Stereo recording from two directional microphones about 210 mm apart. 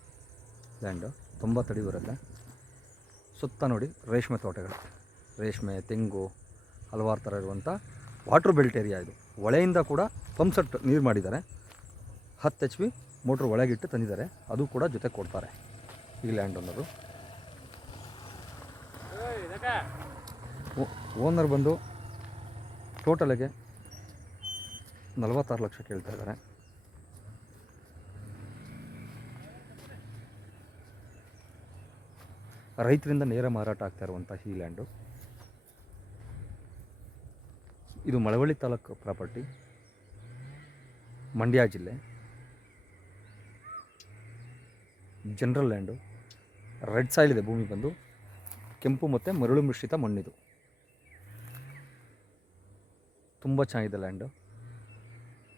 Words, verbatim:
Land ತೊಂಬತ್ತು ಅಡಿ ಬರುತ್ತೆ. ಸುತ್ತ ನೋಡಿ ರೇಷ್ಮೆ ತೋಟಗಳು, ರೇಷ್ಮೆ, ತೆಂಗು, ಹಲವಾರು ಥರ ಇರುವಂಥ ವಾಟ್ರ್ ಬೆಲ್ಟ್ ಏರಿಯಾ ಇದು. ಹೊಳೆಯಿಂದ ಕೂಡ ಪಂಪ್ ಸೆಟ್ ನೀರು ಮಾಡಿದ್ದಾರೆ. ಹತ್ತು ಎಚ್ ಪಿ ಮೋಟ್ರ್ ಒಳಗಿಟ್ಟು ತಂದಿದ್ದಾರೆ, ಅದು ಕೂಡ ಜೊತೆ ಕೊಡ್ತಾರೆ ಈ ಲ್ಯಾಂಡ್ ಓನರು. ಓನರ್ ಬಂದು ಟೋಟಲಿಗೆ ನಲವತ್ತಾರು ಲಕ್ಷ ಕೇಳ್ತಾ ಇದ್ದಾರೆ. ರೈತರಿಂದ ನೇರ ಮಾರಾಟ ಆಗ್ತಾ ಇರುವಂಥ ಈ ಲ್ಯಾಂಡು. ಇದು ಮಳವಳ್ಳಿ ತಾಲೂಕು ಪ್ರಾಪರ್ಟಿ, ಮಂಡ್ಯ ಜಿಲ್ಲೆ. ಜನರಲ್ ಲ್ಯಾಂಡು, ರೆಡ್ ಸಾಯಿಲ್ ಇದೆ ಭೂಮಿ ಬಂದು, ಕೆಂಪು ಮತ್ತು ಮರಳು ಮಿಶ್ರಿತ ಮಣ್ಣಿದು. ತುಂಬ ಚೆನ್ನಾಗಿದೆ ಲ್ಯಾಂಡು.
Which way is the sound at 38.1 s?
Centre (ahead or behind).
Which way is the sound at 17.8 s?
25° left (ahead or behind).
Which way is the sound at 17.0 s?
25° left (ahead or behind).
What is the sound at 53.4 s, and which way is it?
Speech, 10° left (ahead or behind).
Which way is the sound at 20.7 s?
25° right (ahead or behind).